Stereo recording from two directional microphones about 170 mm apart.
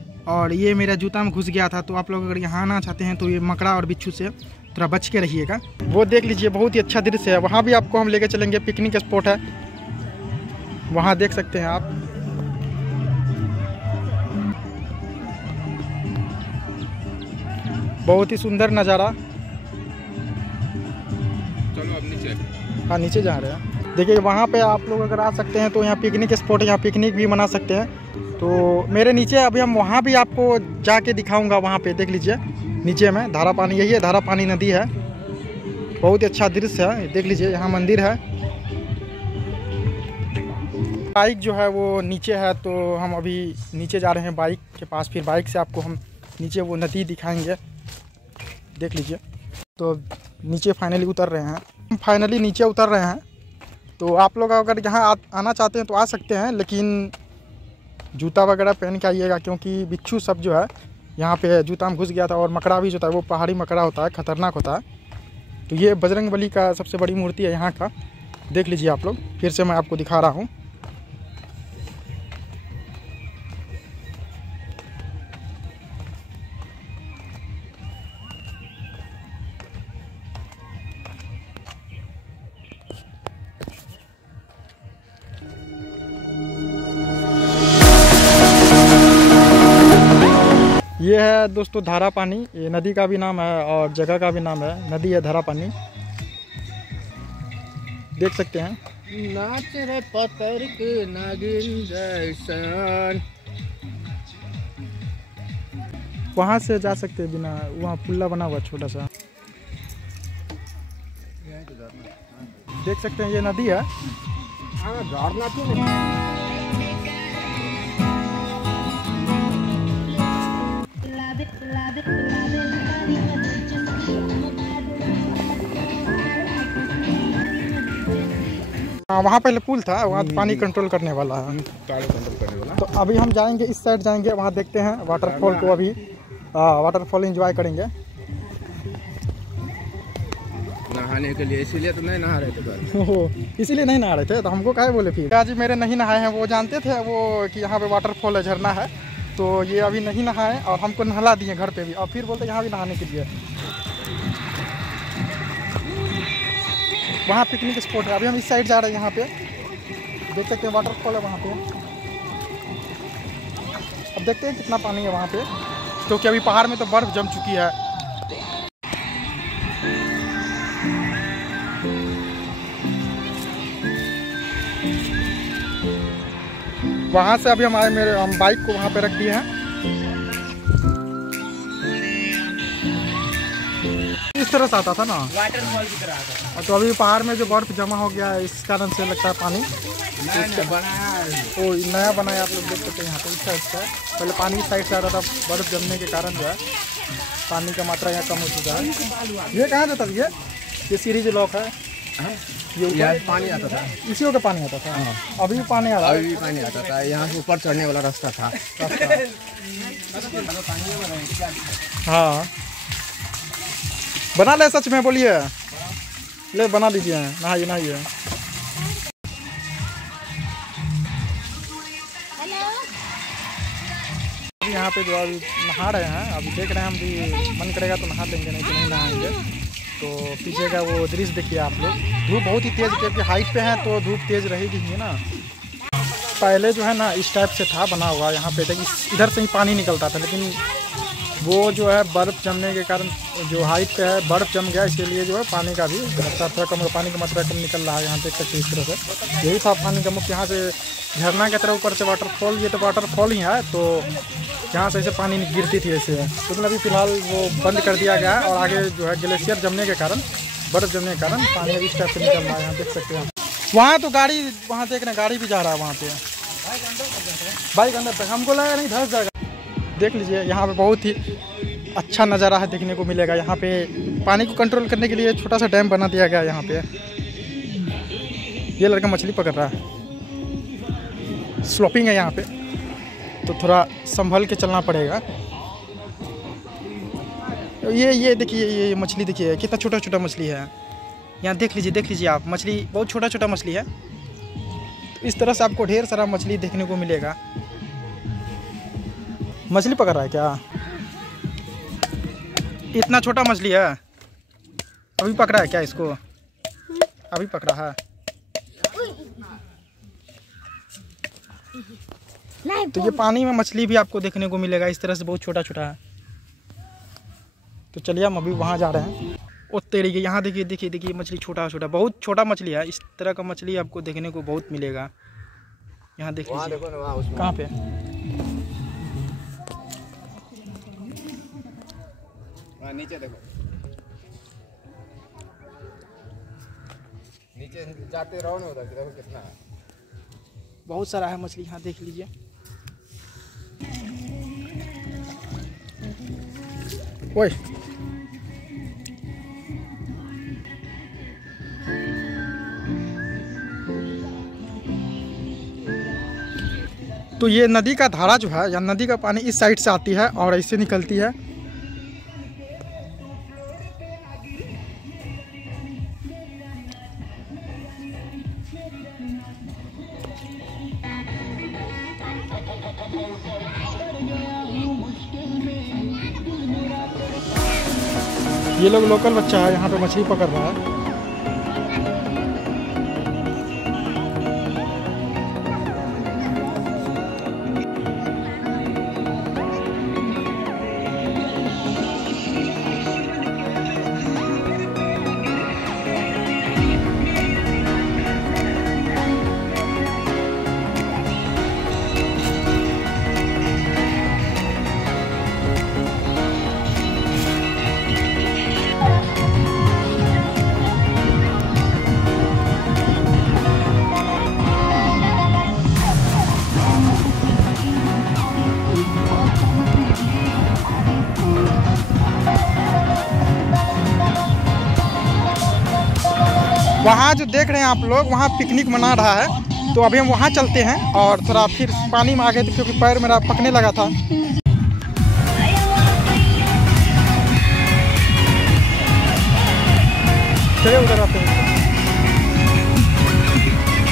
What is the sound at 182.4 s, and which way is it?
Music, 30° left (ahead or behind).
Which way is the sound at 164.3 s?
20° right (ahead or behind).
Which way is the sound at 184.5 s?
15° left (ahead or behind).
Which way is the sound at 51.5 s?
5° left (ahead or behind).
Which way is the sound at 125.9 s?
60° left (ahead or behind).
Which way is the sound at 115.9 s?
10° left (ahead or behind).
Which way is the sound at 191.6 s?
15° left (ahead or behind).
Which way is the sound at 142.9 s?
35° left (ahead or behind).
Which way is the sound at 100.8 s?
65° right (ahead or behind).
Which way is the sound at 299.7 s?
15° left (ahead or behind).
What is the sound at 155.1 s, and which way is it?
Horse, 10° right (ahead or behind).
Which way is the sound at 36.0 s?
5° left (ahead or behind).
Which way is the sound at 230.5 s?
Centre (ahead or behind).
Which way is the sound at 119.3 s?
10° left (ahead or behind).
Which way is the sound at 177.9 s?
10° right (ahead or behind).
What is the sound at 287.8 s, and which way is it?
Speech, 10° left (ahead or behind).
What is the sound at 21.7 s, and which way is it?
Music, 75° left (ahead or behind).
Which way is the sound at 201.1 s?
15° left (ahead or behind).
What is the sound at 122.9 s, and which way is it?
Music, 70° left (ahead or behind).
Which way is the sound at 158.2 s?
20° right (ahead or behind).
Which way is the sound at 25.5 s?
5° left (ahead or behind).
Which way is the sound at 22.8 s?
20° left (ahead or behind).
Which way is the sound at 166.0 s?
5° right (ahead or behind).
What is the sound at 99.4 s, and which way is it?
Speech, 30° right (ahead or behind).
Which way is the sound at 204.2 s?
15° left (ahead or behind).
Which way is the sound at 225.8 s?
Centre (ahead or behind).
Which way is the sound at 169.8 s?
30° left (ahead or behind).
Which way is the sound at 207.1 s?
55° left (ahead or behind).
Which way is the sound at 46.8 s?
10° left (ahead or behind).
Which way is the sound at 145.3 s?
5° right (ahead or behind).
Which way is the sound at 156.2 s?
10° left (ahead or behind).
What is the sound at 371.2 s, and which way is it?
Music, 25° left (ahead or behind).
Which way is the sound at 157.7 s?
5° right (ahead or behind).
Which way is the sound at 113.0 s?
10° right (ahead or behind).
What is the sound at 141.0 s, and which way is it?
Speech, 70° left (ahead or behind).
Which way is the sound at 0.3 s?
Centre (ahead or behind).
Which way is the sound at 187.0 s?
15° left (ahead or behind).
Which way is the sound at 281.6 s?
15° left (ahead or behind).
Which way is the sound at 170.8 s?
15° left (ahead or behind).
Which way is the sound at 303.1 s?
Centre (ahead or behind).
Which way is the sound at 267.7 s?
5° left (ahead or behind).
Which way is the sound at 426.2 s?
Centre (ahead or behind).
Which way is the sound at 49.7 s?
25° left (ahead or behind).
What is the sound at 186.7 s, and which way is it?
Speech, 10° left (ahead or behind).